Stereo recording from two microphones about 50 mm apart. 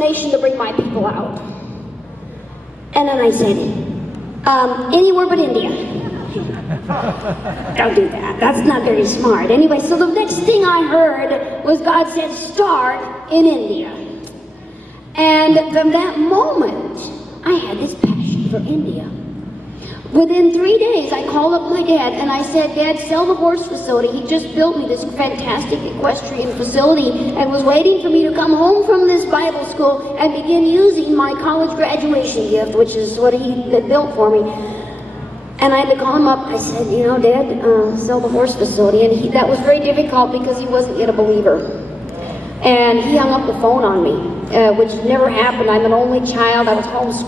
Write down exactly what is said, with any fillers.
nation to bring my people out. And then I said, um, anywhere but India. Don't do that. That's not very smart. Anyway, so the next thing I heard was God said, start in India. And from that moment, I had this passion for India. Within three days, I called up my dad and I said, Dad, sell the horse facility. He just built me this fantastic equestrian facility and was waiting for me to come home from this Bible school and begin using my college graduation gift, which is what he had built for me. And I had to call him up. I said, you know, Dad, uh, sell the horse facility. And he, that was very difficult because he wasn't yet a believer. And he hung up the phone on me, uh, which never happened. I'm an only child. I was homeschooled.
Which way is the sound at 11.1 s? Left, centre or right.
Left.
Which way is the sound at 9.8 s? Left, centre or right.
Left.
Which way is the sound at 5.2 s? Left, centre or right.
Right.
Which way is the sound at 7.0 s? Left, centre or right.
Right.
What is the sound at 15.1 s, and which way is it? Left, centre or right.
A woman's voice, left.